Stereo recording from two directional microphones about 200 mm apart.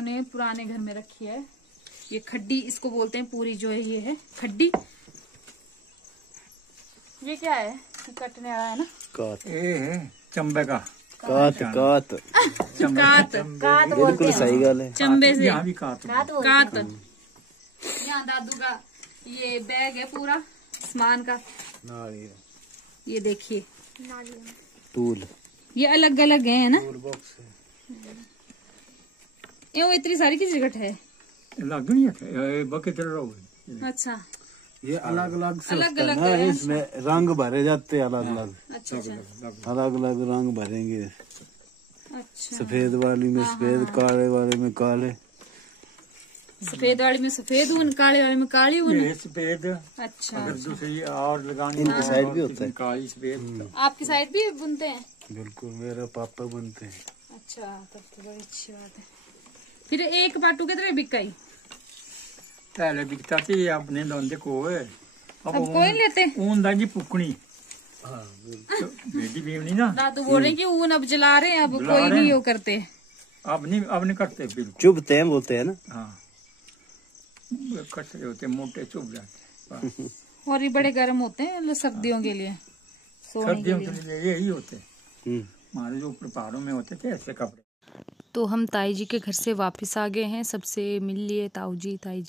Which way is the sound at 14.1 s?
10° left (ahead or behind).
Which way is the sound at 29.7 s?
45° left (ahead or behind).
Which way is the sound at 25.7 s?
50° left (ahead or behind).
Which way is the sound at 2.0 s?
65° left (ahead or behind).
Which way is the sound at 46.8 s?
65° left (ahead or behind).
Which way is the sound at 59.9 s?
65° left (ahead or behind).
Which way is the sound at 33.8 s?
60° left (ahead or behind).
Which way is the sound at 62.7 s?
5° left (ahead or behind).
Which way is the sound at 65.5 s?
45° left (ahead or behind).